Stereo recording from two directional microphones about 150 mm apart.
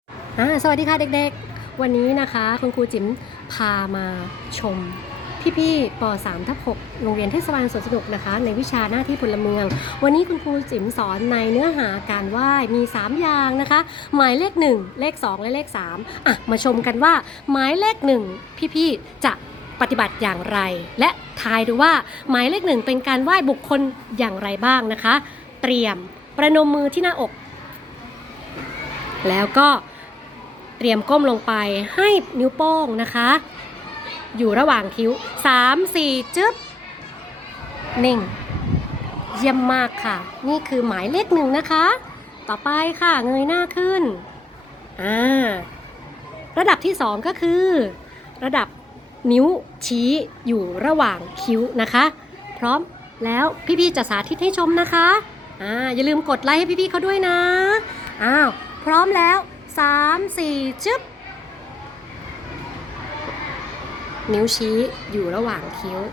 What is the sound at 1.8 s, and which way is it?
A woman's voice, 40° left (ahead or behind).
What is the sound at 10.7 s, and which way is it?
A woman's voice, 45° left (ahead or behind).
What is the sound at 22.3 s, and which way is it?
A woman's voice, 5° right (ahead or behind).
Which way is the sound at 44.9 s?
10° left (ahead or behind).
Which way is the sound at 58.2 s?
15° left (ahead or behind).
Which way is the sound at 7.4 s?
45° left (ahead or behind).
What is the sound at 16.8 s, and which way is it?
A woman's voice, 15° left (ahead or behind).